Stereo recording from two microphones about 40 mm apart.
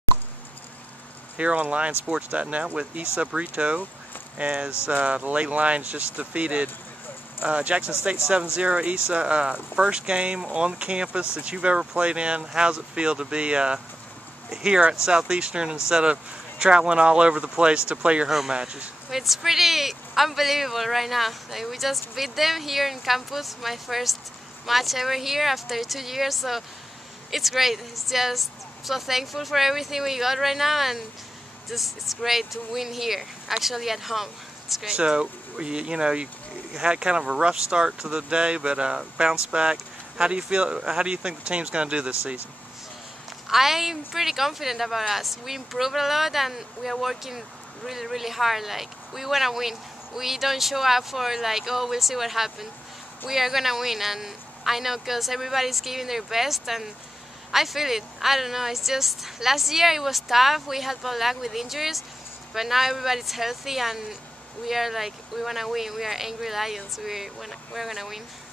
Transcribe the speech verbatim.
Here on Lion Sports dot net with Issa Brito, as uh, the Lady Lions just defeated uh, Jackson State seven zero. Issa, uh, first game on the campus that you've ever played in. How's it feel to be uh, here at Southeastern instead of traveling all over the place to play your home matches? It's pretty unbelievable right now. Like, we just beat them here in campus, my first match ever here after two years, so it's great. It's just so thankful for everything we got right now, and just it's great to win here, actually at home. It's great. So, you, you know, you had kind of a rough start to the day, but uh, bounced back. How do you feel? How do you think the team's going to do this season? I'm pretty confident about us. We improved a lot, and we are working really, really hard. Like, we want to win. We don't show up for like, oh, we'll see what happens. We are going to win, and I know because everybody's giving their best, and I feel it. I don't know, it's just, last year it was tough. We had bad luck with injuries, but now everybody's healthy, and we are like, we want to win. We are Angry Lions. We wanna, we're going to win.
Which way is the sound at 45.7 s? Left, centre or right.
Centre.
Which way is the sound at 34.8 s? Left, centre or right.
Right.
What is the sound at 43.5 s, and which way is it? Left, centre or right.
Speech, centre.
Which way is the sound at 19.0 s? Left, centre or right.
Centre.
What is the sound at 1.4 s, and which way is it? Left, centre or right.
Speech, right.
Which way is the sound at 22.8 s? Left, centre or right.
Centre.